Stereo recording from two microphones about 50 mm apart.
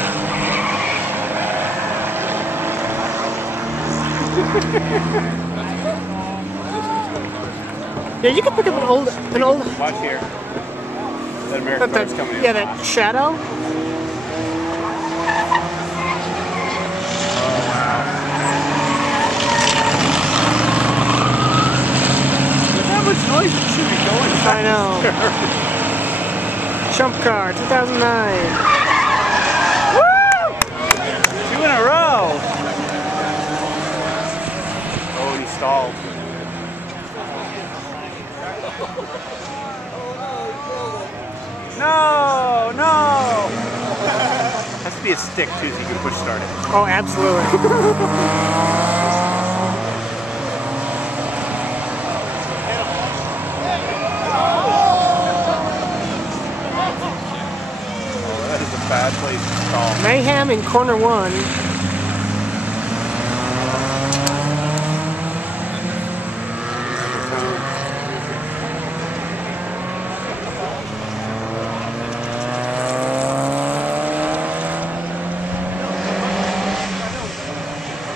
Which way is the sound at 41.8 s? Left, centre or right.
Left.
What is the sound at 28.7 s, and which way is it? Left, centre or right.
Vehicle, centre.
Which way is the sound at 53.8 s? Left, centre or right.
Right.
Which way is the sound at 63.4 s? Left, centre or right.
Right.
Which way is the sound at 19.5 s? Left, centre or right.
Centre.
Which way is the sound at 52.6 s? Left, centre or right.
Right.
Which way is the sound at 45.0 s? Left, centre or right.
Left.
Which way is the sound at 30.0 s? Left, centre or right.
Left.